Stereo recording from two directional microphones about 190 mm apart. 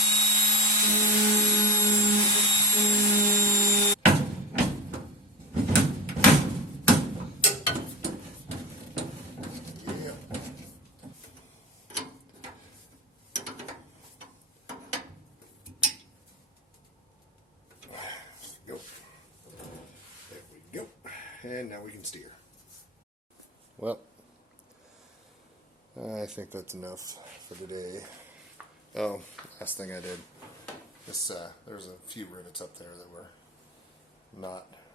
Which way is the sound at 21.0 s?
45° left (ahead or behind).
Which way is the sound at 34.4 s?
20° left (ahead or behind).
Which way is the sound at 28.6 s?
5° right (ahead or behind).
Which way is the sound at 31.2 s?
25° left (ahead or behind).